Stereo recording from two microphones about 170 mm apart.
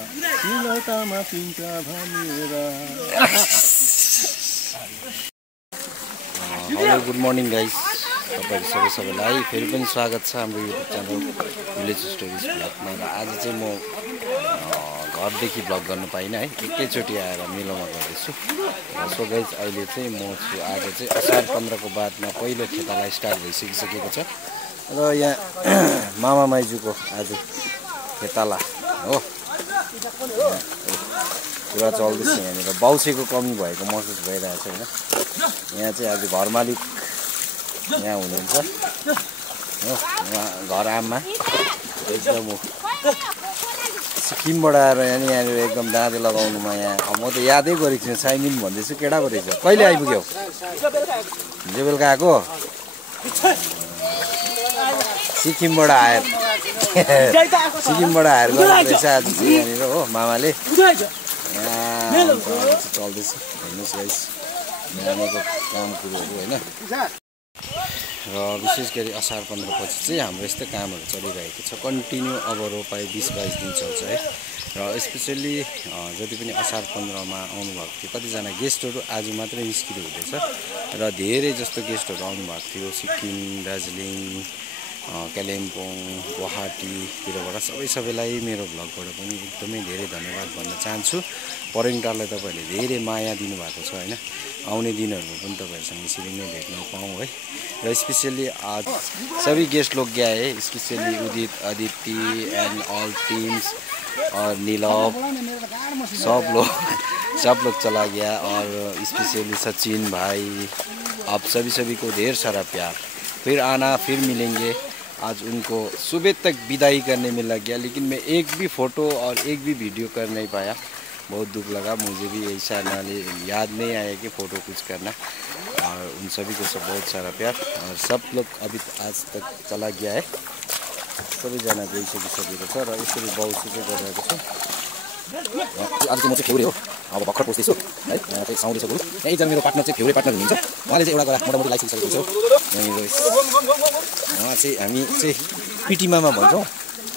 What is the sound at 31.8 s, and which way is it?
Speech, 5° right (ahead or behind).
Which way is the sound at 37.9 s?
90° left.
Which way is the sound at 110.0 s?
10° left (ahead or behind).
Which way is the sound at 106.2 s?
25° left (ahead or behind).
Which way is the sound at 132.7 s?
Centre (ahead or behind).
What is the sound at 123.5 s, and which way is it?
Speech, 5° left (ahead or behind).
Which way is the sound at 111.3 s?
Centre (ahead or behind).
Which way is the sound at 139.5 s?
50° left (ahead or behind).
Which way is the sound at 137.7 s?
15° left (ahead or behind).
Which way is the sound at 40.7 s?
10° right (ahead or behind).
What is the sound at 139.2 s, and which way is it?
Speech, 35° left (ahead or behind).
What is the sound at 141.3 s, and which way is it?
Speech, 30° left (ahead or behind).